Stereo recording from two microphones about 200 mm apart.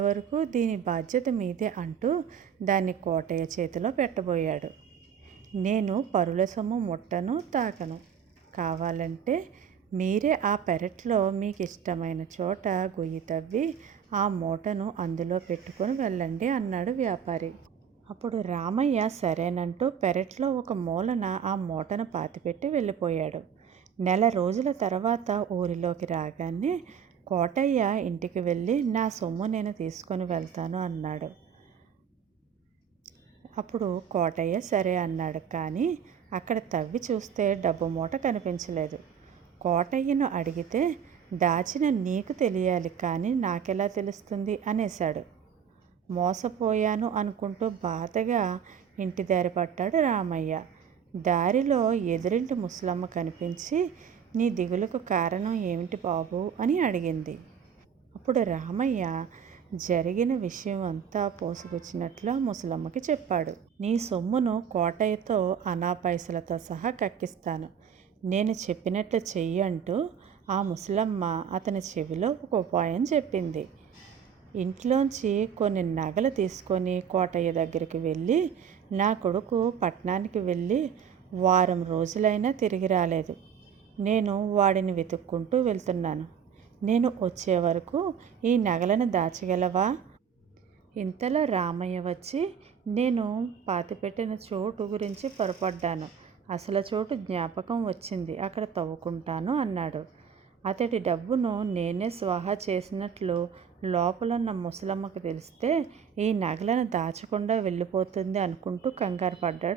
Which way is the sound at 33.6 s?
35° right (ahead or behind).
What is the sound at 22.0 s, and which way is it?
A woman's voice, 35° right (ahead or behind).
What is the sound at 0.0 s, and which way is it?
A woman's voice, 40° right (ahead or behind).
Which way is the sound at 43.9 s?
35° right (ahead or behind).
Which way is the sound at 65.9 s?
40° right (ahead or behind).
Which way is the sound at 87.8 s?
30° right (ahead or behind).